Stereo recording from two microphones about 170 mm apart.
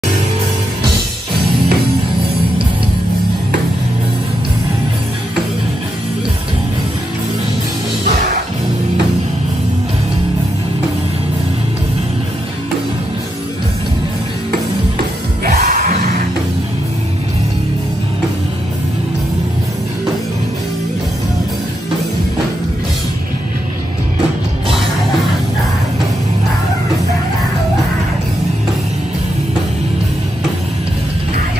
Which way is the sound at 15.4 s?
65° right (ahead or behind).